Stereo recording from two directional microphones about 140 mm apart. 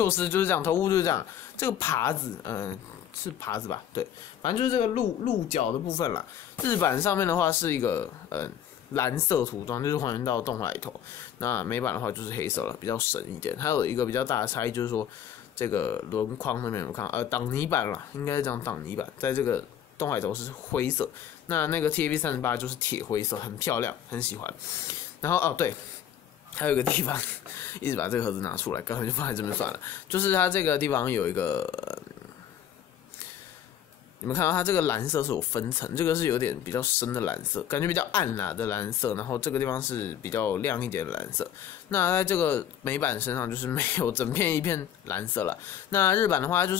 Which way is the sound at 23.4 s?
20° left (ahead or behind).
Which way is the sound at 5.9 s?
25° left (ahead or behind).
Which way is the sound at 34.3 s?
15° left (ahead or behind).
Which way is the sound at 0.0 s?
15° left (ahead or behind).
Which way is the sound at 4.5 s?
40° left (ahead or behind).